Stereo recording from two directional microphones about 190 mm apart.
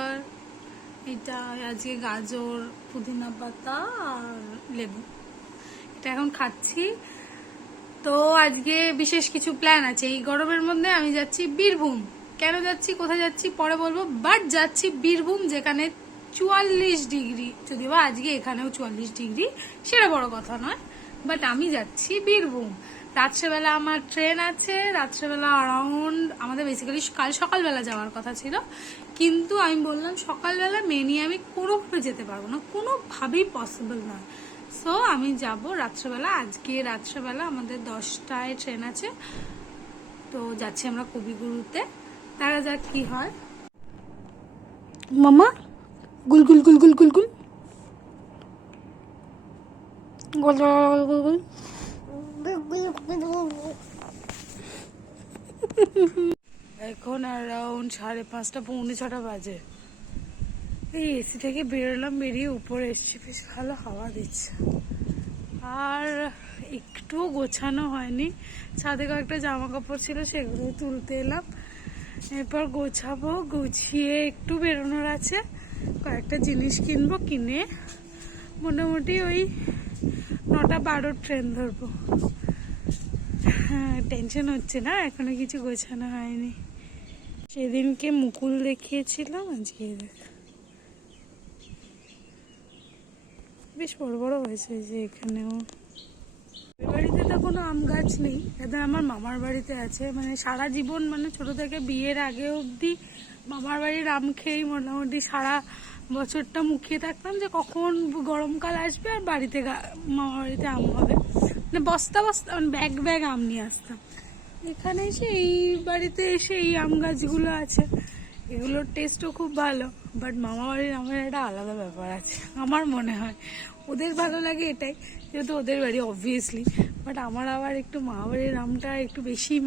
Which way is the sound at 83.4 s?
5° left (ahead or behind).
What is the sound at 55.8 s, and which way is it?
Speech, 5° right (ahead or behind).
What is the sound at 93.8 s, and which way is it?
Speech, 10° left (ahead or behind).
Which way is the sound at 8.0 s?
10° left (ahead or behind).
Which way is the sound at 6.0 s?
Centre (ahead or behind).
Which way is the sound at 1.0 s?
10° left (ahead or behind).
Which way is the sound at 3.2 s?
10° left (ahead or behind).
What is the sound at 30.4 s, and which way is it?
A woman's voice, 5° left (ahead or behind).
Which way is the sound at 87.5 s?
5° left (ahead or behind).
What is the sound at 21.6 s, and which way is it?
A woman's voice, 5° left (ahead or behind).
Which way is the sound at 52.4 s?
20° left (ahead or behind).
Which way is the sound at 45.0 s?
5° right (ahead or behind).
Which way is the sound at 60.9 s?
10° left (ahead or behind).